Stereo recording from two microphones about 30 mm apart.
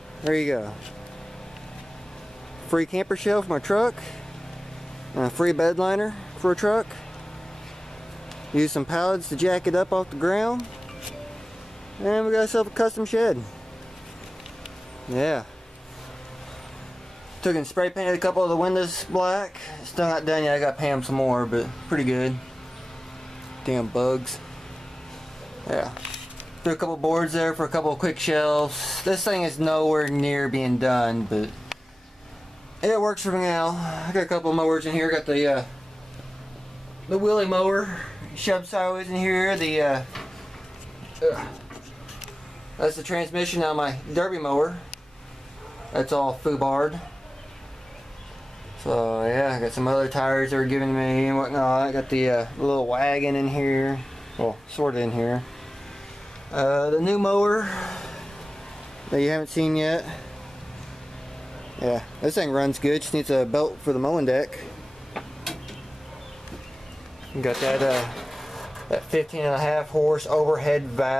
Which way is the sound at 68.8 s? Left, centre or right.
Centre.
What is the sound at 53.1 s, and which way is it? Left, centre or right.
Speech, centre.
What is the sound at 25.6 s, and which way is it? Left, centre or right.
Speech, centre.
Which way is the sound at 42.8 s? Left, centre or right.
Centre.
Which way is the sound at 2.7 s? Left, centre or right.
Centre.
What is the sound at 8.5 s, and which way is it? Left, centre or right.
Speech, centre.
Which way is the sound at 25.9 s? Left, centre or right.
Centre.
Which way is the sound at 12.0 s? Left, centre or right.
Centre.